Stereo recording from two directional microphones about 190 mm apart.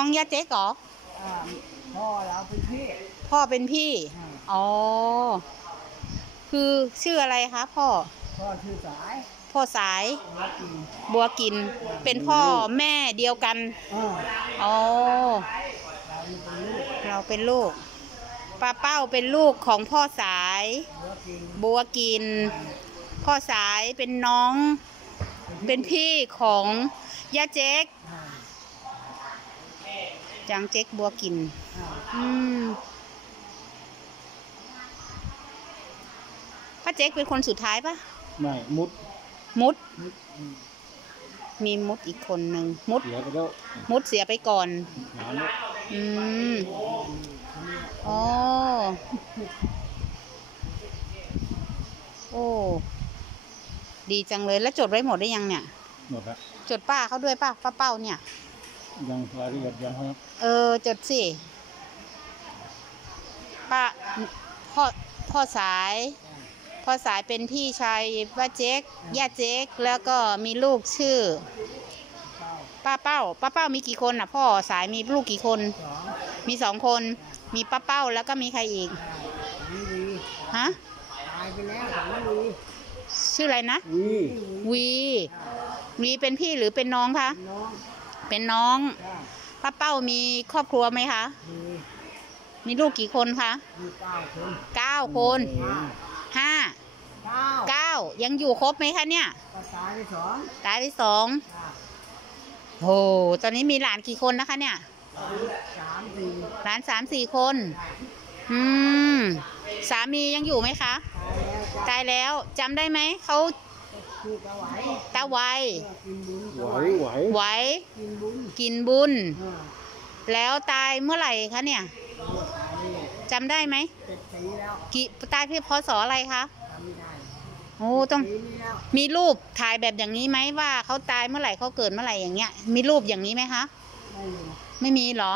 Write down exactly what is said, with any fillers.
น้องย่าเจ๊กเหรอพ่อเราเป็นพี่พ่อเป็นพี่อ๋อคือชื่ออะไรคะพ่อพ่อชื่อสายพ่อสายบัวกินเป็นพ่อแม่เดียวกันอ๋อเราเป็นลูกป้าเป้าเป็นลูกของพ่อสายบัวกินพ่อสายเป็นน้องเป็นพี่ของย่าเจ๊กจางเจ๊กบัวกินอืมป้าเจ๊กเป็นคนสุดท้ายปะไม่มุดมุดมีมุดอีกคนหนึ่งมุดมุดเสียไปก่อนอืมอ๋อโอ้ดีจังเลยแล้วจดไว้หมดได้ยังเนี่ยหมดแล้วจดป้าเขาด้วยป้าป้าเป้าเนี่ยยังรายละเอียดยังครับเออจดสิป้าพ่อพ่อสายพ่อสายเป็นพี่ชายป้าเจ๊กย่าเจ๊กแล้วก็มีลูกชื่อป้าเป้าป้าเป้ามีกี่คนอ่ะพ่อสายมีลูกกี่คนมีสองคนมีป้าเป้าแล้วก็มีใครอีกฮะตายไปแล้วชื่ออะไรนะวีวีวีเป็นพี่หรือเป็นน้องคะเป็นน้องป้าเป้ามีครอบครัวไหมคะมีลูกกี่คนคะเก้าคนห้าเก้ายังอยู่ครบไหมคะเนี่ยตายที่สองตายที่สองโอ้ตอนนี้มีหลานกี่คนนะคะเนี่ยหลานสามสี่คนอืมสามียังอยู่ไหมคะตายแล้วจำได้ไหมเขาตาไวไหวกินบุญแล้วตายเมื่อไหร่คะเนี่ยจำได้ไหมกี่ตายที่พศอะไรคะโอ้ต้องมีรูปถ่ายแบบอย่างนี้ไหมว่าเขาตายเมื่อไหร่เขาเกิดเมื่อไหร่อย่างเงี้ยมีรูปอย่างนี้ไหมคะไม่มีหรอ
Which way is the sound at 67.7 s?
10° left (ahead or behind).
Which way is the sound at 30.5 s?
5° right (ahead or behind).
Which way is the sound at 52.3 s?
15° right (ahead or behind).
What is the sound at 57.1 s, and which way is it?
Speech, 15° left (ahead or behind).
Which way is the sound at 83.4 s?
15° left (ahead or behind).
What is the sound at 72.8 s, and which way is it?
Speech, 10° left (ahead or behind).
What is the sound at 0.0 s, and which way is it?
Speech, 15° left (ahead or behind).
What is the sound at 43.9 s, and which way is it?
Speech, 5° right (ahead or behind).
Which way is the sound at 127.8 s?
5° left (ahead or behind).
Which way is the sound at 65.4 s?
10° left (ahead or behind).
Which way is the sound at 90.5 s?
5° left (ahead or behind).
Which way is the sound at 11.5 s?
5° left (ahead or behind).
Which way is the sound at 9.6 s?
5° left (ahead or behind).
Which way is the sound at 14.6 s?
10° left (ahead or behind).